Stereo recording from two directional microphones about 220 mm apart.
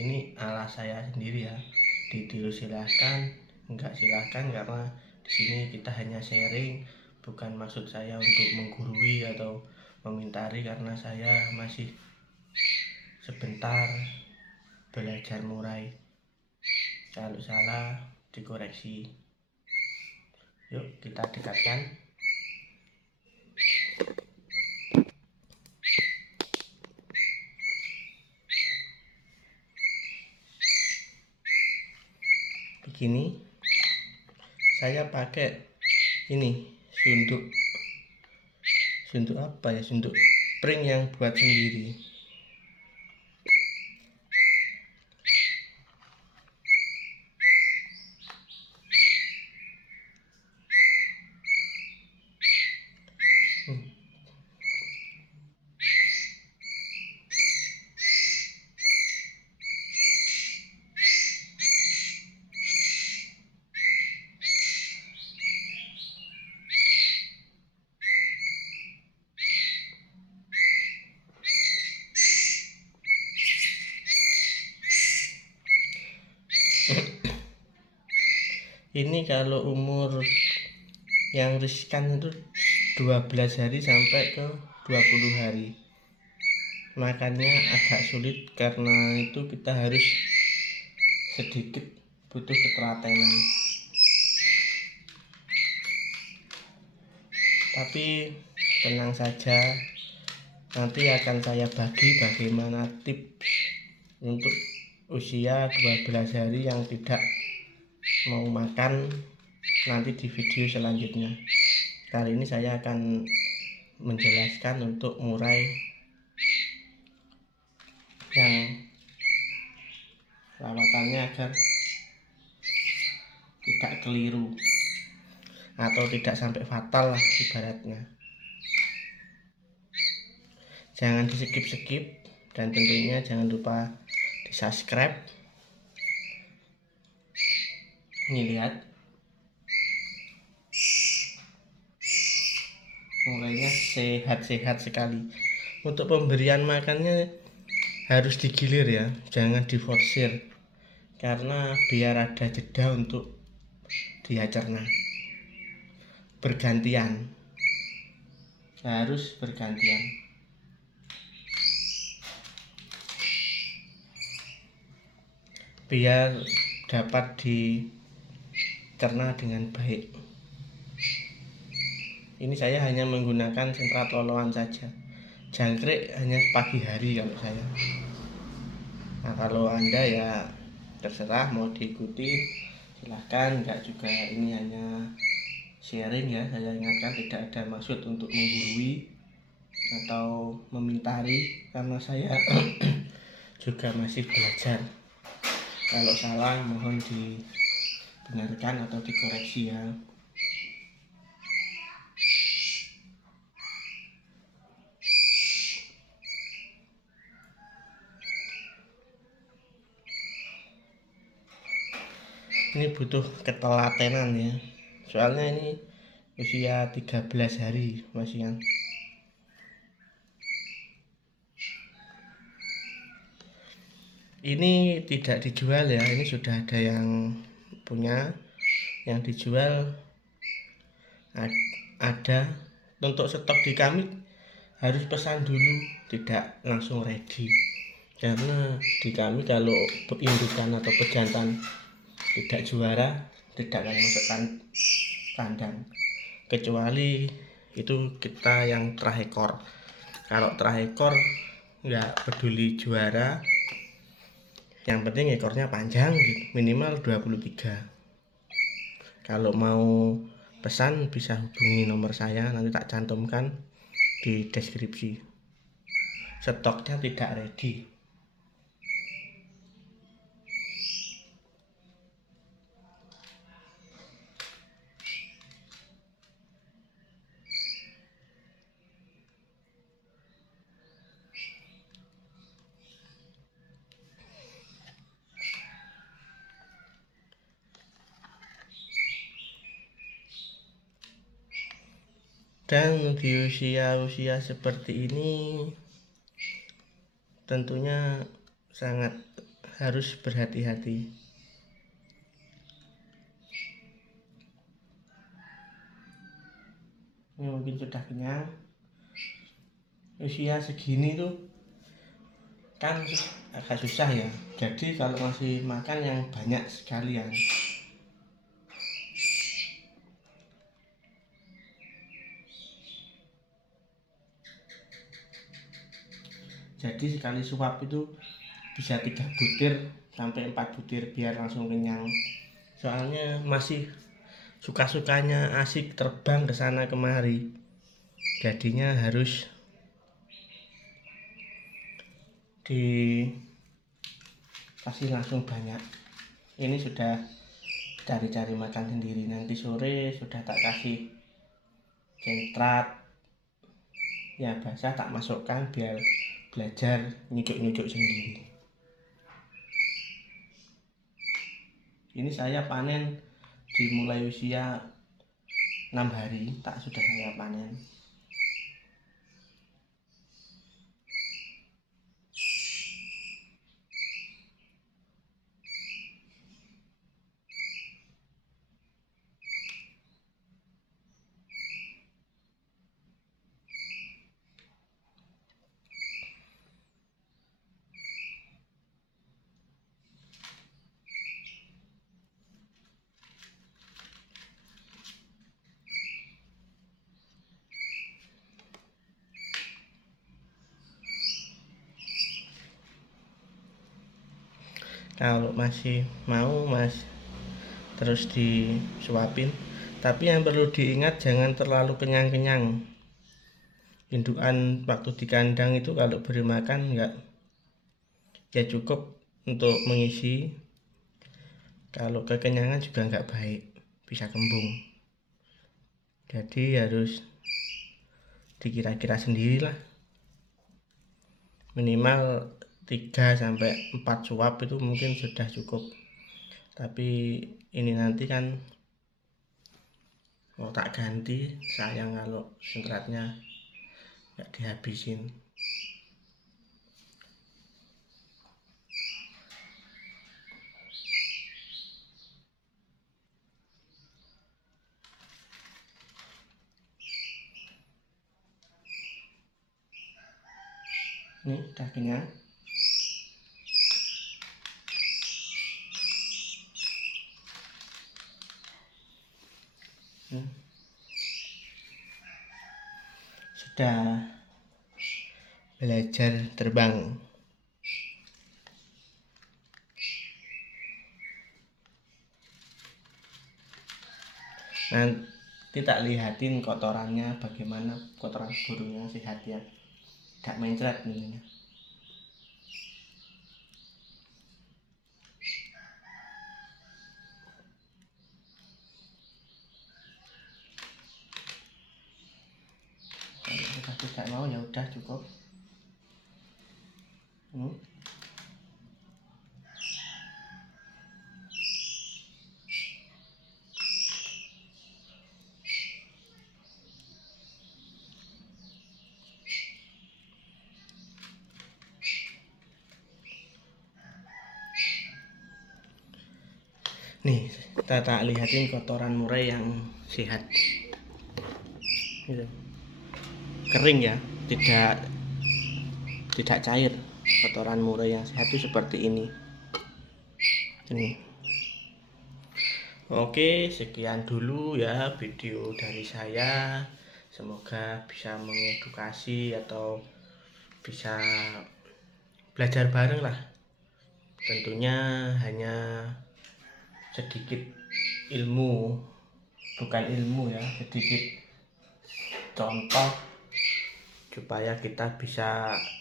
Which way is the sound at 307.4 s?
25° left (ahead or behind).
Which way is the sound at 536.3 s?
20° left (ahead or behind).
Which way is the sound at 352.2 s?
25° left (ahead or behind).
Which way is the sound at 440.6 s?
45° left (ahead or behind).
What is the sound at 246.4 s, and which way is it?
Speech, 30° left (ahead or behind).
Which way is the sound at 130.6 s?
30° left (ahead or behind).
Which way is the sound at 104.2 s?
30° left (ahead or behind).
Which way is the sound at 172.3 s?
30° left (ahead or behind).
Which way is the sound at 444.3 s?
45° left (ahead or behind).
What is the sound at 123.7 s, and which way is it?
Speech, 25° left (ahead or behind).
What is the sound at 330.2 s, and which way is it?
A man's voice, 25° left (ahead or behind).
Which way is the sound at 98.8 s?
35° left (ahead or behind).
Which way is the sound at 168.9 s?
30° left (ahead or behind).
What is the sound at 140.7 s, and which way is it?
Owl, 10° right (ahead or behind).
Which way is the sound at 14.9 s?
5° left (ahead or behind).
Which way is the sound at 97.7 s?
30° left (ahead or behind).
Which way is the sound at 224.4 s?
35° left (ahead or behind).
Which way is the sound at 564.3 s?
15° left (ahead or behind).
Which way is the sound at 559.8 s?
15° right (ahead or behind).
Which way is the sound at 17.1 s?
5° left (ahead or behind).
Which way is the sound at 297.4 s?
35° left (ahead or behind).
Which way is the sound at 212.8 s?
40° left (ahead or behind).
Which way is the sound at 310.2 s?
25° left (ahead or behind).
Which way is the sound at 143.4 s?
25° left (ahead or behind).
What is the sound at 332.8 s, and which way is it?
Speech, 35° left (ahead or behind).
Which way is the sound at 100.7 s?
30° left (ahead or behind).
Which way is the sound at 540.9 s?
5° left (ahead or behind).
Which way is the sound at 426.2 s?
40° left (ahead or behind).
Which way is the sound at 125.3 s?
35° left (ahead or behind).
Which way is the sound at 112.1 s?
30° left (ahead or behind).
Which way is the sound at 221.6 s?
5° right (ahead or behind).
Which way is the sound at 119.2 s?
5° right (ahead or behind).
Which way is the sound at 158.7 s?
25° left (ahead or behind).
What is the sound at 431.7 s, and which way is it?
Speech, 35° left (ahead or behind).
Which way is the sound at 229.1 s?
35° left (ahead or behind).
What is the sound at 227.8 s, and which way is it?
Mouse, 35° left (ahead or behind).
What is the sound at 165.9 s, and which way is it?
Speech, 35° left (ahead or behind).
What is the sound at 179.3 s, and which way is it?
Speech, 30° left (ahead or behind).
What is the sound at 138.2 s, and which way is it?
Speech, 25° left (ahead or behind).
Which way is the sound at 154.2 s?
30° left (ahead or behind).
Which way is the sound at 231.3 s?
35° left (ahead or behind).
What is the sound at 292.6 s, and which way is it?
Speech, 35° left (ahead or behind).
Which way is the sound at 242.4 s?
30° left (ahead or behind).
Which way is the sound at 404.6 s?
35° left (ahead or behind).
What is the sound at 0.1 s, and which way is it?
Speech, 5° left (ahead or behind).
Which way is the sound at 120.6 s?
30° left (ahead or behind).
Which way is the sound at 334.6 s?
40° left (ahead or behind).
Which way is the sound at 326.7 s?
20° left (ahead or behind).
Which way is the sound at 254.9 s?
35° left (ahead or behind).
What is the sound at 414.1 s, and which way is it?
Speech, 35° left (ahead or behind).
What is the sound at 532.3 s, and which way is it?
Speech, 45° left (ahead or behind).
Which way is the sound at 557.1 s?
5° right (ahead or behind).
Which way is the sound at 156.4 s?
30° left (ahead or behind).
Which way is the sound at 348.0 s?
25° left (ahead or behind).